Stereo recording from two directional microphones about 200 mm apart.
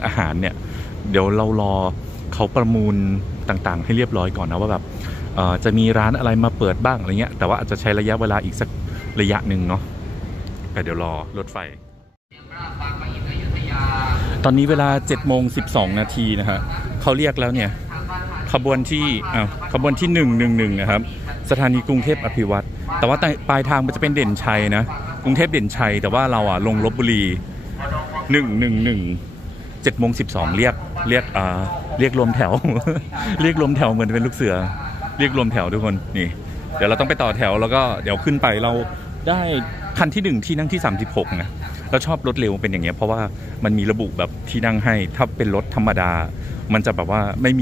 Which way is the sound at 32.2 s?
5° left (ahead or behind).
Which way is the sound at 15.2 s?
25° right (ahead or behind).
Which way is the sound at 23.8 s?
10° right (ahead or behind).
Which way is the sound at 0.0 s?
5° right (ahead or behind).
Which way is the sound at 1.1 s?
5° right (ahead or behind).